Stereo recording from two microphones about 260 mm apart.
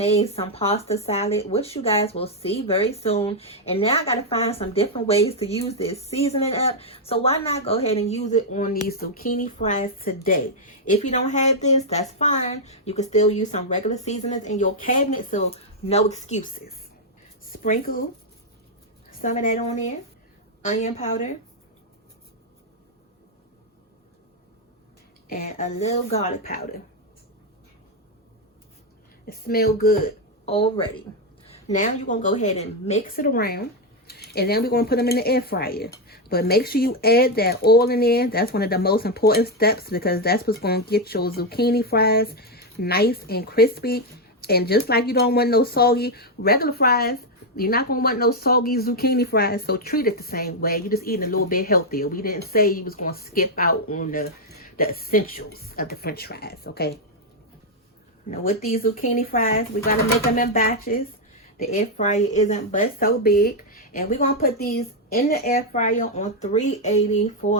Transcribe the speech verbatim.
made some pasta salad, which you guys will see very soon. And now I got to find some different ways to use this seasoning up. So why not go ahead and use it on these zucchini fries today? If you don't have this, that's fine. You can still use some regular seasonings in your cabinet, so no excuses. Sprinkle some of that on there. Onion powder. And a little garlic powder. It smells good already. Now you're going to go ahead and mix it around. And then we're going to put them in the air fryer. But make sure you add that oil in there. That's one of the most important steps, because that's what's going to get your zucchini fries nice and crispy. And just like you don't want no soggy regular fries, you're not going to want no soggy zucchini fries. So treat it the same way. You're just eating a little bit healthier. We didn't say you was going to skip out on the, the essentials of the french fries, okay? Now with these zucchini fries, we got to make them in batches. The air fryer isn't but so big. And we're going to put these in the air fryer on three eighty for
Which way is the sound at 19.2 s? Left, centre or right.
Left.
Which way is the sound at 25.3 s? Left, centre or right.
Left.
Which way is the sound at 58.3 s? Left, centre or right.
Left.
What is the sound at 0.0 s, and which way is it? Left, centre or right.
A woman's voice, left.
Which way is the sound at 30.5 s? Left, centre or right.
Left.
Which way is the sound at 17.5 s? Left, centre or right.
Left.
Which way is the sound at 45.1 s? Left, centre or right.
Left.